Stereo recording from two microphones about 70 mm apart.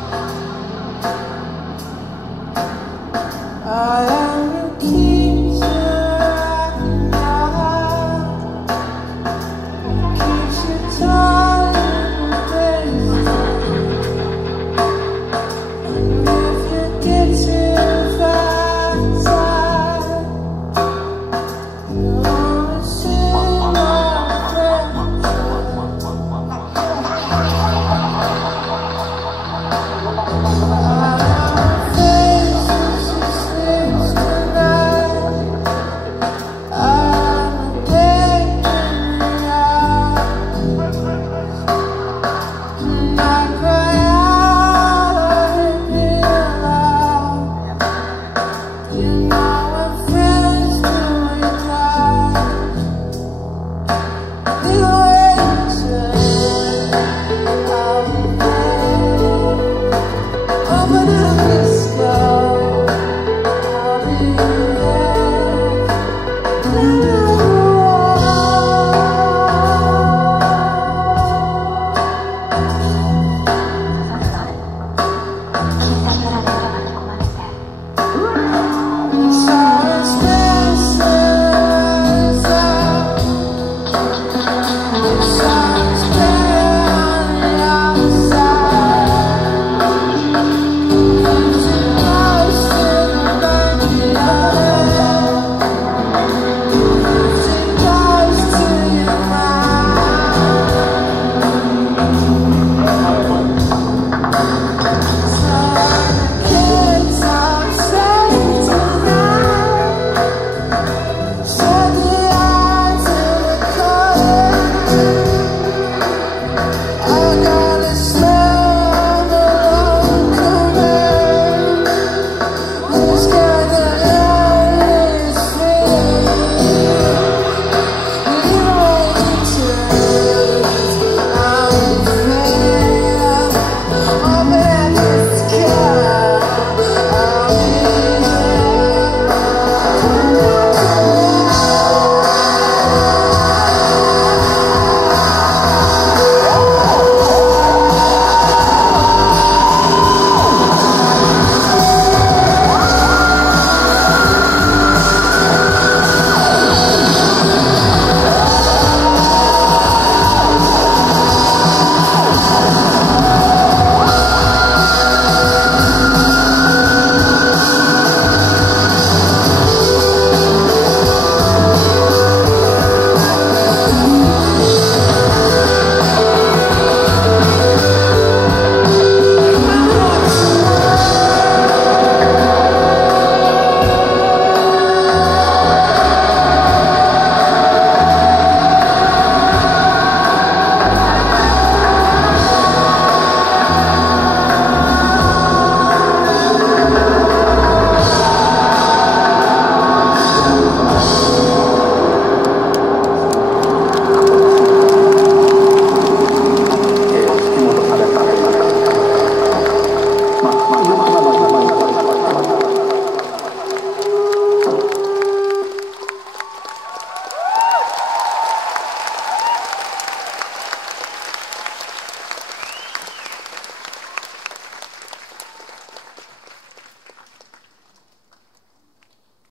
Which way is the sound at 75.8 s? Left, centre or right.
Right.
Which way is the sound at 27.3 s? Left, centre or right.
Centre.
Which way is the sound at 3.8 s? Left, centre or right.
Left.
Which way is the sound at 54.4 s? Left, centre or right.
Left.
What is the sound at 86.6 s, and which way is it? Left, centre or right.
Music, right.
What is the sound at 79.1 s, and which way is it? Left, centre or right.
Music, left.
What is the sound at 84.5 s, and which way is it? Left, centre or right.
Music, right.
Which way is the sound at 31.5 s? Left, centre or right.
Right.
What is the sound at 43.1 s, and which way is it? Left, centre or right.
Music, left.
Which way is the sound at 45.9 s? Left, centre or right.
Right.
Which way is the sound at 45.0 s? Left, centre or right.
Right.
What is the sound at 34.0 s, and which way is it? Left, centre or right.
Music, left.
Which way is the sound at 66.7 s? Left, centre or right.
Left.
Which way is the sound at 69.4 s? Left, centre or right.
Left.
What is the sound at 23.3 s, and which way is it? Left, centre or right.
Music, left.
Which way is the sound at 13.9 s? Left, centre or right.
Right.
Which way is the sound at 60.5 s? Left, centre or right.
Left.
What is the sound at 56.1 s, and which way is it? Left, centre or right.
Music, right.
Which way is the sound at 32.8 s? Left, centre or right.
Right.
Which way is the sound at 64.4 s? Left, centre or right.
Left.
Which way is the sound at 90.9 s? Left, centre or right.
Left.